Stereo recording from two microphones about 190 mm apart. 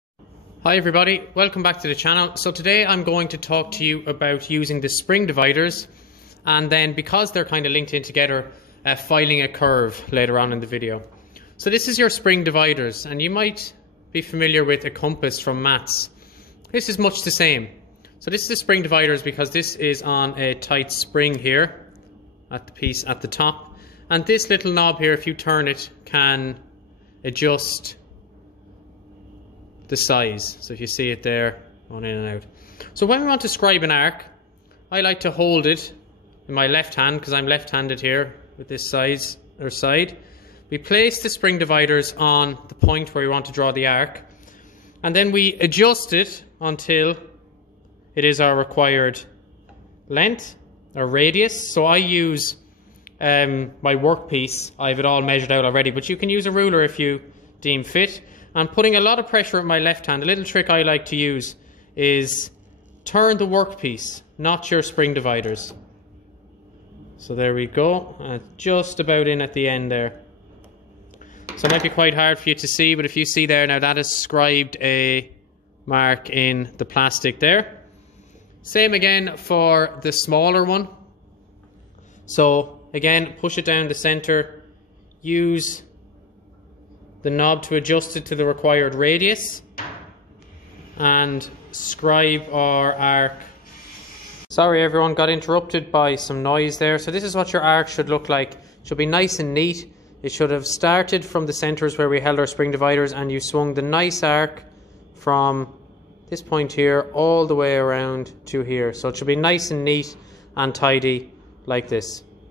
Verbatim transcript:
Hi everybody, welcome back to the channel. So today I'm going to talk to you about using the spring dividers, and then because they're kind of linked in together, uh, filing a curve later on in the video. So this is your spring dividers, and you might be familiar with a compass from maths. This is much the same. So this is the spring dividers because this is on a tight spring here at the piece at the top, and this little knob here, if you turn it, can adjust the size. So if you see it there, going in and out. So when we want to scribe an arc, I like to hold it in my left hand because I'm left-handed here with this size or side. We place the spring dividers on the point where we want to draw the arc, and then we adjust it until it is our required length or radius. So I use um, my workpiece. I have it all measured out already, but you can use a ruler if you deem fit. I'm putting a lot of pressure at my left hand. A little trick I like to use is turn the workpiece, not your spring dividers. So there we go, and just about in at the end there. So it might be quite hard for you to see, but if you see there now, that has scribed a mark in the plastic there. Same again for the smaller one. So again, push it down the center, use the knob to adjust it to the required radius, and scribe our arc. Sorry everyone, got interrupted by some noise there. So this is what your arc should look like. It should be nice and neat. It should have started from the centers where we held our spring dividers, and you swung the nice arc from this point here all the way around to here. So it should be nice and neat and tidy like this.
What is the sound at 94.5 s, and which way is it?
Speech, 20° left (ahead or behind).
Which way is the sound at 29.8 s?
55° left (ahead or behind).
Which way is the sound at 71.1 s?
40° left (ahead or behind).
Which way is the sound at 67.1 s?
40° left (ahead or behind).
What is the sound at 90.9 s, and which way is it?
Speech, 45° left (ahead or behind).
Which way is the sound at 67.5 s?
40° left (ahead or behind).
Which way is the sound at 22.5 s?
55° left (ahead or behind).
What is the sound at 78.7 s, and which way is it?
Speech, 50° left (ahead or behind).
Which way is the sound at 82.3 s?
40° left (ahead or behind).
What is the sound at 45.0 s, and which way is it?
A man's voice, 45° left (ahead or behind).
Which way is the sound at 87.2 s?
45° left (ahead or behind).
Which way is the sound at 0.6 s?
55° left (ahead or behind).